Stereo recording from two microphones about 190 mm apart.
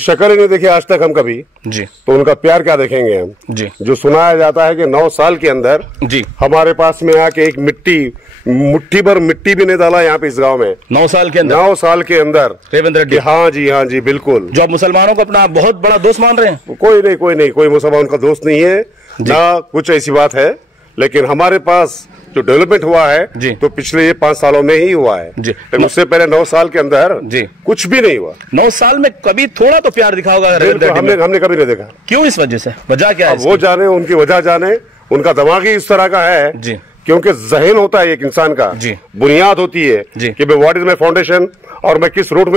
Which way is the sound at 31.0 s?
15° right (ahead or behind).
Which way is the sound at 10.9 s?
45° right (ahead or behind).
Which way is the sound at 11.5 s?
5° right (ahead or behind).